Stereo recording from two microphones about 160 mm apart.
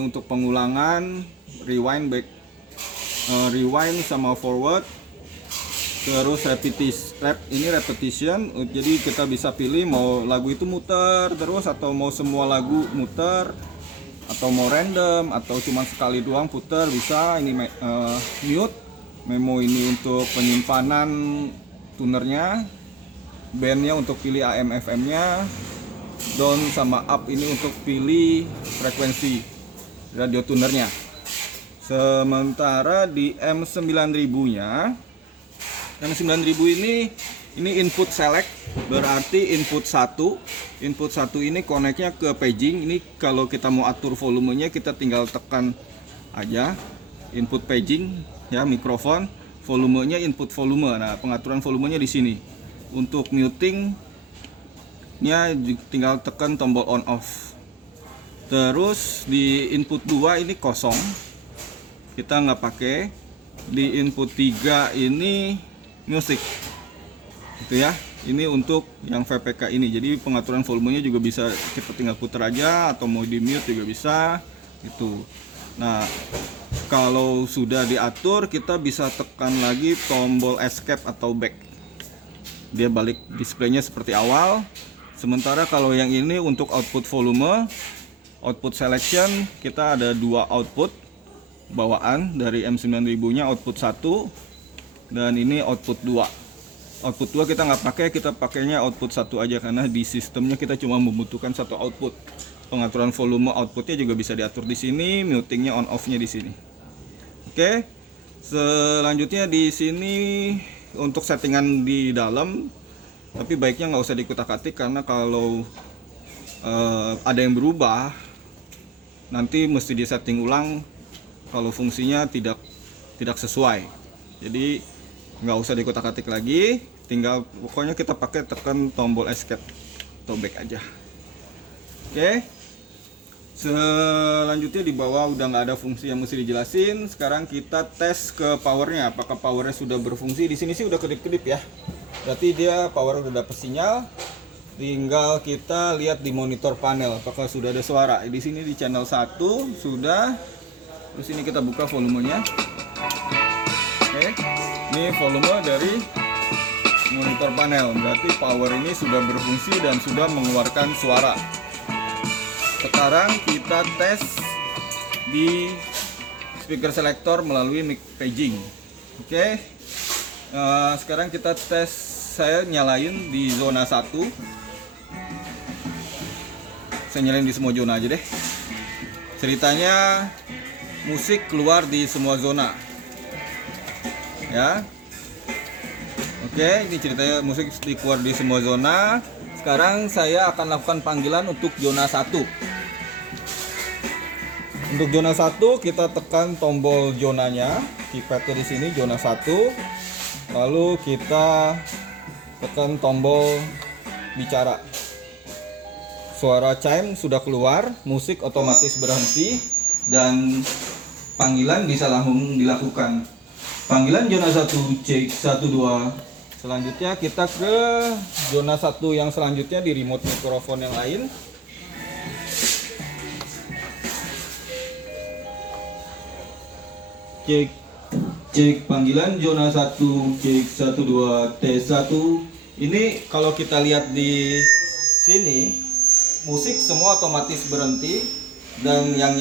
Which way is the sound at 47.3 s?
75° right (ahead or behind).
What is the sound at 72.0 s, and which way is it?
Speech, 80° right.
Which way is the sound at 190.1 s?
35° right (ahead or behind).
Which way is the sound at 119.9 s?
75° right (ahead or behind).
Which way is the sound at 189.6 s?
60° right (ahead or behind).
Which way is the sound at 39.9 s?
75° right (ahead or behind).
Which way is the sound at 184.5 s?
70° right (ahead or behind).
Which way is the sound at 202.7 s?
40° right (ahead or behind).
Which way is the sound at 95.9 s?
65° right (ahead or behind).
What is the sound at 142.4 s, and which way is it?
Speech, 40° right (ahead or behind).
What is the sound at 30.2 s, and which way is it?
Speech, 55° right (ahead or behind).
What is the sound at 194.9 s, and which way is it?
Speech, 45° right (ahead or behind).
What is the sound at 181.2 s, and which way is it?
Speech, 70° right (ahead or behind).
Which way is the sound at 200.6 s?
45° right (ahead or behind).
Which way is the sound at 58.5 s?
75° right (ahead or behind).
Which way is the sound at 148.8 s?
70° right (ahead or behind).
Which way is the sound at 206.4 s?
40° right (ahead or behind).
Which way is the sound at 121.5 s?
65° right (ahead or behind).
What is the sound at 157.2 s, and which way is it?
Speech, 25° left (ahead or behind).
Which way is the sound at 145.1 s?
40° right (ahead or behind).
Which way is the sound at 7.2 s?
50° right (ahead or behind).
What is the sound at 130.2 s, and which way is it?
Speech, 65° right (ahead or behind).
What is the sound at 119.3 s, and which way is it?
Mantra, 70° right (ahead or behind).